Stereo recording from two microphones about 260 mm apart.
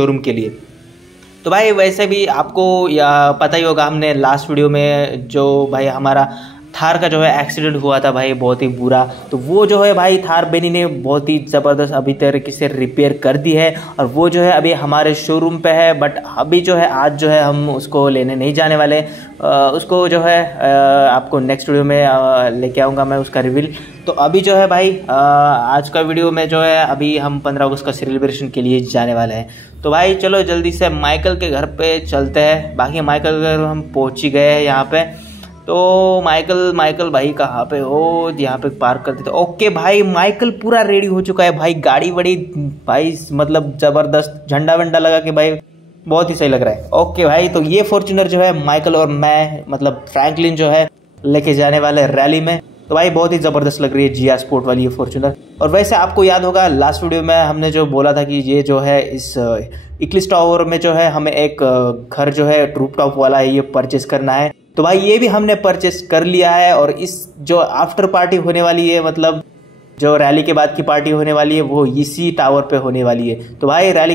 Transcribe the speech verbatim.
Showroom के लिए। तो भाई वैसे भी आपको या पता ही होगा, हमने लास्ट वीडियो में जो भाई हमारा थार का जो है एक्सीडेंट हुआ था भाई, बहुत ही बुरा। तो वो जो है भाई थार बेनी ने बहुत ही ज़बरदस्त अभी तरीके से रिपेयर कर दी है और वो जो है अभी हमारे शोरूम पे है। बट अभी जो है आज जो है हम उसको लेने नहीं जाने वाले, आ, उसको जो है आ, आपको नेक्स्ट वीडियो में लेके आऊँगा मैं उसका रिवील। तो अभी जो है भाई आ, आज का वीडियो में जो है अभी हम पंद्रह अगस्त का सेलिब्रेशन के लिए जाने वाले हैं। तो भाई चलो जल्दी से माइकल के घर पे चलते हैं। बाकी माइकल के घर हम पहुँच ही गए हैं यहाँ पे। तो माइकल माइकल भाई कहाँ पे हो, यहाँ पे पार्क कर देते। ओके भाई माइकल पूरा रेडी हो चुका है भाई, गाड़ी बड़ी भाई मतलब ज़बरदस्त झंडा वंडा लगा के भाई बहुत ही सही लग रहा है। ओके भाई तो ये फॉर्च्यूनर जो है माइकल और मैं मतलब फ्रैंकलिन जो है लेके जाने वाले रैली में। तो भाई बहुत ही ज़बरदस्त लग रही है जिया स्पोर्ट वाली ये फॉर्च्यूनर। और वैसे आपको याद होगा लास्ट वीडियो में हमने जो बोला था कि ये जो है इस इक्लिस टावर में जो है हमें एक घर जो है रूफ टॉप वाला है ये परचेस करना है। तो भाई ये भी हमने परचेस कर लिया है और इस जो आफ्टर पार्टी होने वाली है मतलब जो रैली के बाद की पार्टी होने वाली है वो इसी टावर पे होने वाली है। तो भाई रैली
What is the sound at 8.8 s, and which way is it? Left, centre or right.
A man's voice, centre.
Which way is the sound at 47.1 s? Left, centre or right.
Left.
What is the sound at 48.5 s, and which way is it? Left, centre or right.
A man's voice, centre.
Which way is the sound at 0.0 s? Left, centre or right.
Centre.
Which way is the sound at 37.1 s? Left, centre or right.
Centre.